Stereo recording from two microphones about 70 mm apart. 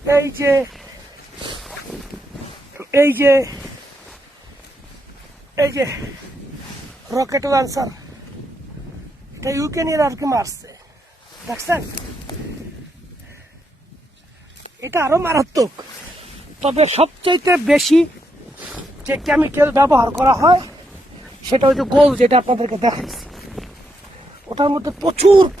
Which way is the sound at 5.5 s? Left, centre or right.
Right.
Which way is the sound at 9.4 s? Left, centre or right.
Right.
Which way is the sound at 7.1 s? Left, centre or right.
Right.